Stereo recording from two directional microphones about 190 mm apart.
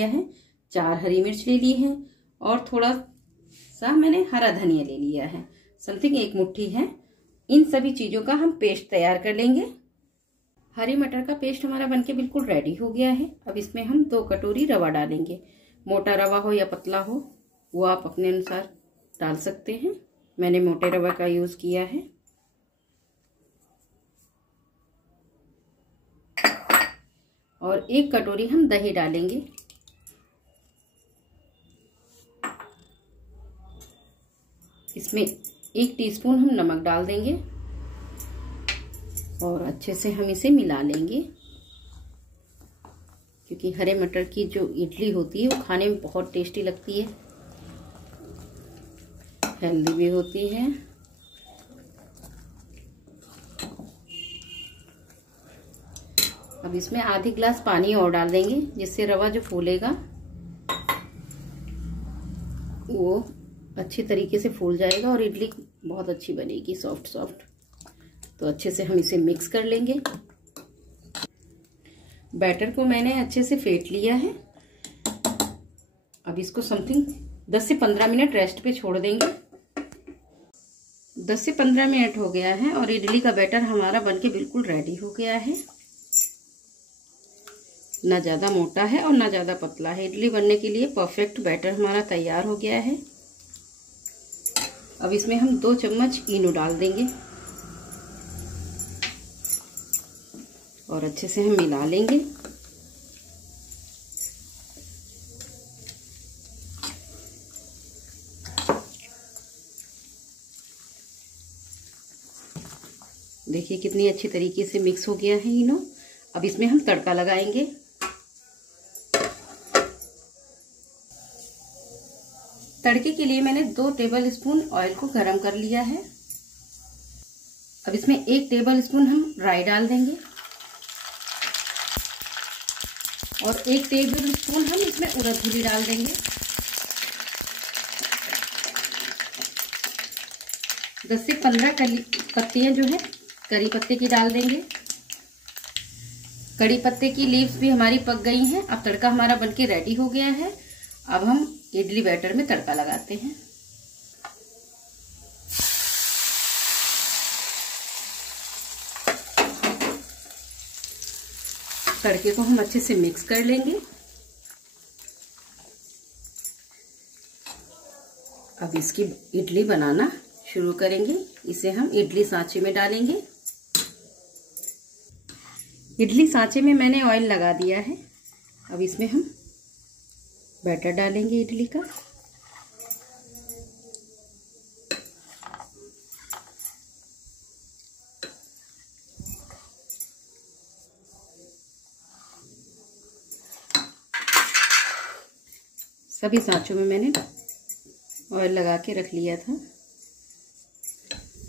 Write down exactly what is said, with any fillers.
है, चार हरी मिर्च ले ली है और थोड़ा सा मैंने हरा धनिया ले लिया है, समथिंग एक मुट्ठी है। इन सभी चीजों का हम पेस्ट तैयार कर लेंगे। हरी मटर का पेस्ट हमारा बनके बिल्कुल रेडी हो गया है। अब इसमें हम दो कटोरी रवा डालेंगे। मोटा रवा हो या पतला हो वो आप अपने अनुसार डाल सकते हैं। मैंने मोटे रवा का यूज किया है। और एक कटोरी हम दही डालेंगे। इसमें एक टीस्पून हम नमक डाल देंगे और अच्छे से हम इसे मिला लेंगे, क्योंकि हरे मटर की जो इडली होती है वो खाने में बहुत टेस्टी लगती है, हेल्दी भी होती है। अब इसमें आधी गिलास पानी और डाल देंगे, जिससे रवा जो फूलेगा वो अच्छी तरीके से फूल जाएगा और इडली बहुत अच्छी बनेगी, सॉफ्ट सॉफ्ट। तो अच्छे से हम इसे मिक्स कर लेंगे। बैटर को मैंने अच्छे से फेंट लिया है। अब इसको समथिंग दस से पंद्रह मिनट रेस्ट पे छोड़ देंगे। दस से पंद्रह मिनट हो गया है और इडली का बैटर हमारा बनके बिल्कुल रेडी हो गया है। ना ज़्यादा मोटा है और ना ज़्यादा पतला है। इडली बनने के लिए परफेक्ट बैटर हमारा तैयार हो गया है। अब इसमें हम दो चम्मच इनो डाल देंगे और अच्छे से हम मिला लेंगे। देखिए कितनी अच्छी तरीके से मिक्स हो गया है इनो। अब इसमें हम तड़का लगाएंगे। तड़के के लिए मैंने दो टेबल स्पून ऑयल को गरम कर लिया है। अब इसमें एक टेबल स्पून हम राई डाल देंगे और एक टेबल स्पून हम इसमें उड़द धुली डाल देंगे। दस से पंद्रह पत्तियां जो है करी पत्ते की डाल देंगे। कड़ी पत्ते की लीव्स भी हमारी पक गई हैं। अब तड़का हमारा बनके रेडी हो गया है। अब हम इडली बैटर में तड़का लगाते हैं। तड़के को हम अच्छे से मिक्स कर लेंगे। अब इसकी इडली बनाना शुरू करेंगे। इसे हम इडली सांचे में डालेंगे। इडली सांचे में मैंने ऑयल लगा दिया है। अब इसमें हम बैटर डालेंगे इडली का। सभी सांचों में मैंने ऑयल लगा के रख लिया था।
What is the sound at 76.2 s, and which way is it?
Speech, 45° right (ahead or behind).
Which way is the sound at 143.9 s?
45° right (ahead or behind).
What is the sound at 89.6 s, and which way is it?
Speech, 45° right (ahead or behind).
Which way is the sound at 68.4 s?
40° right (ahead or behind).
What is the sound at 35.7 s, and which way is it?
A woman's voice, 40° right (ahead or behind).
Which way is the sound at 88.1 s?
45° right (ahead or behind).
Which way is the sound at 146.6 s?
50° right (ahead or behind).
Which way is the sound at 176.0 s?
45° right (ahead or behind).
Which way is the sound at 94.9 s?
50° right (ahead or behind).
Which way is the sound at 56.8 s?
45° right (ahead or behind).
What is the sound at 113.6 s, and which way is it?
Speech, 50° right (ahead or behind).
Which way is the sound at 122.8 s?
55° right (ahead or behind).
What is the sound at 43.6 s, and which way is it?
A woman's voice, 45° right (ahead or behind).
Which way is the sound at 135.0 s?
50° right (ahead or behind).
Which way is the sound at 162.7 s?
55° right (ahead or behind).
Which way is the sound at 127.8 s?
50° right (ahead or behind).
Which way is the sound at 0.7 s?
25° right (ahead or behind).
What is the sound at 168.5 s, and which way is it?
Speech, 55° right (ahead or behind).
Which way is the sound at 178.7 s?
45° right (ahead or behind).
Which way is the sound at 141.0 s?
55° right (ahead or behind).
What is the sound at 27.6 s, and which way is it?
A woman's voice, 45° right (ahead or behind).